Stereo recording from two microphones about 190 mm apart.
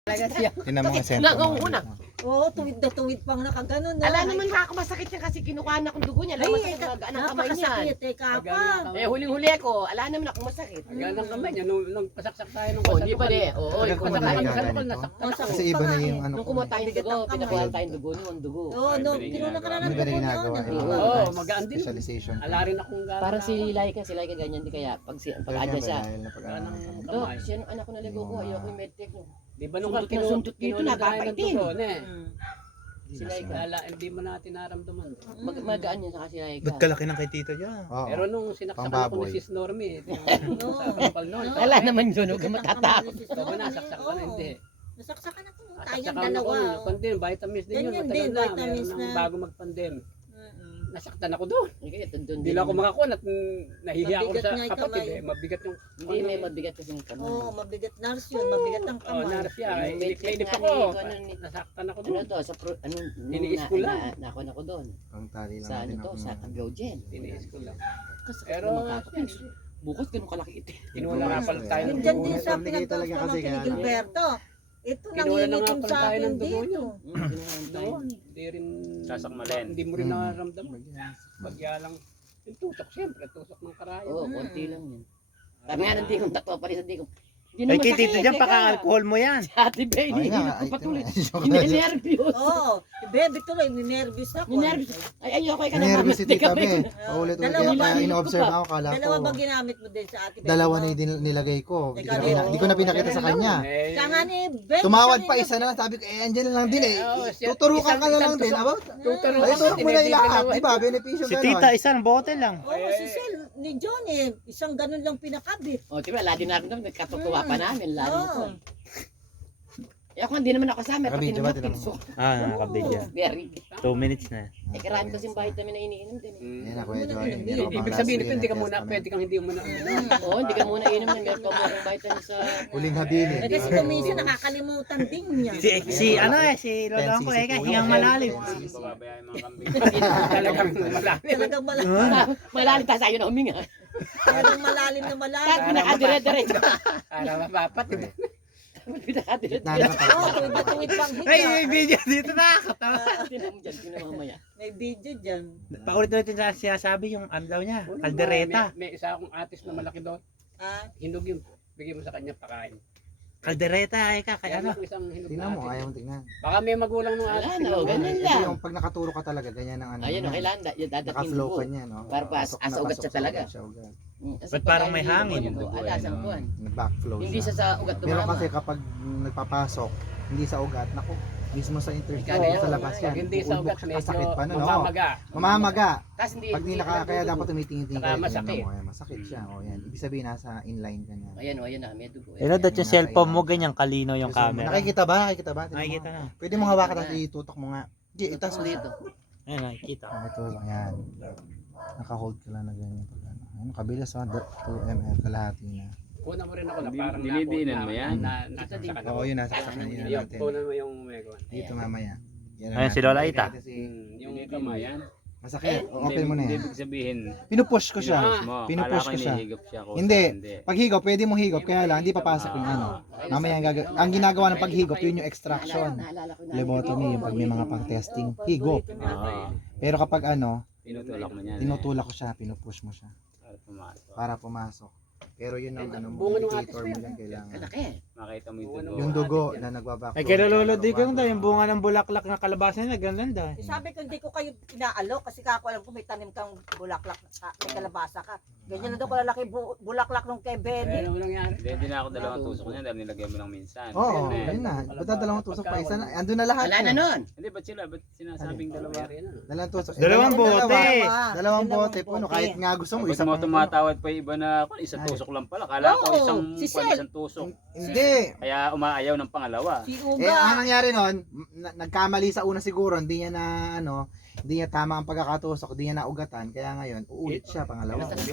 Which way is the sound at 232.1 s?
30° left (ahead or behind).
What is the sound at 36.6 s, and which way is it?
Speech, 55° left (ahead or behind).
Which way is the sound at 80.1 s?
55° right (ahead or behind).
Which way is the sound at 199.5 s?
35° left (ahead or behind).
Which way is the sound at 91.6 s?
40° right (ahead or behind).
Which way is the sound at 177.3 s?
50° right (ahead or behind).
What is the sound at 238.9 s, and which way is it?
Speech, 15° left (ahead or behind).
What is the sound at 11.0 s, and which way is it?
Speech, 50° right (ahead or behind).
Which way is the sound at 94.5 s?
35° right (ahead or behind).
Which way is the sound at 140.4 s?
55° right (ahead or behind).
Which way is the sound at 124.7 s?
35° right (ahead or behind).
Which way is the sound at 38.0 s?
55° right (ahead or behind).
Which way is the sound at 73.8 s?
60° right (ahead or behind).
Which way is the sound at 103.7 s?
60° right (ahead or behind).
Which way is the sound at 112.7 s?
60° right (ahead or behind).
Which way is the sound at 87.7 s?
50° left (ahead or behind).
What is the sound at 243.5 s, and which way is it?
A woman's voice, 5° right (ahead or behind).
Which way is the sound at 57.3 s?
60° right (ahead or behind).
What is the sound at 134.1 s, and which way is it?
Speech, 60° right (ahead or behind).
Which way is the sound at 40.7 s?
55° right (ahead or behind).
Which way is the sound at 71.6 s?
55° right (ahead or behind).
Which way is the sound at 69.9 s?
35° right (ahead or behind).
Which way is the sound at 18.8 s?
60° right (ahead or behind).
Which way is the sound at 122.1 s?
50° left (ahead or behind).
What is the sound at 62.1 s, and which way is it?
Speech, 40° right (ahead or behind).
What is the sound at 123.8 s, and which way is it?
Speech, 45° left (ahead or behind).